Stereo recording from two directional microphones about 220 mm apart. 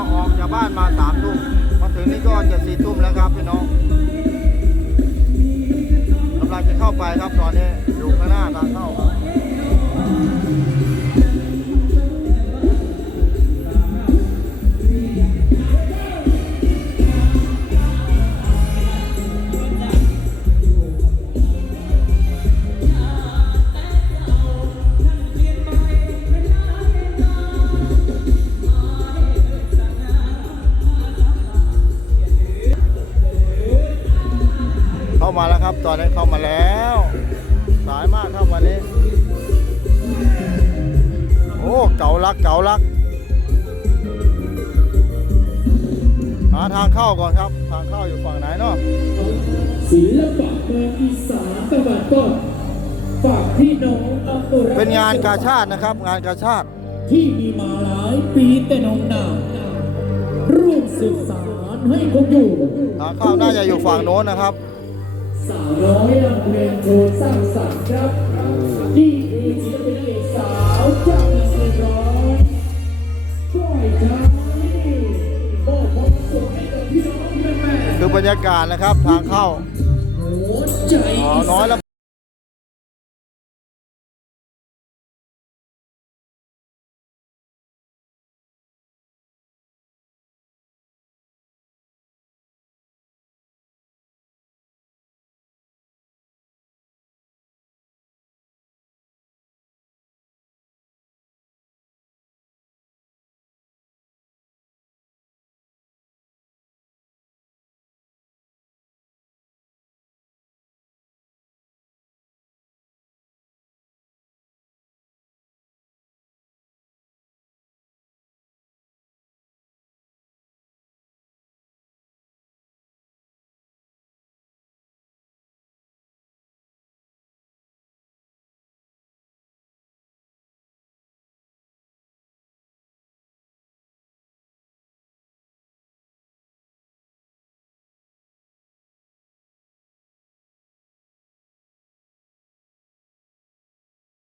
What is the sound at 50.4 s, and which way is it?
Speech, 35° left (ahead or behind).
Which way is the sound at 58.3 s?
5° left (ahead or behind).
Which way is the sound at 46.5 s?
35° left (ahead or behind).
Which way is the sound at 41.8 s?
40° left (ahead or behind).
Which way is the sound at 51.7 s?
35° left (ahead or behind).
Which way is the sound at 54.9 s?
35° left (ahead or behind).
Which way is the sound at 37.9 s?
40° left (ahead or behind).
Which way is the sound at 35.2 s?
35° left (ahead or behind).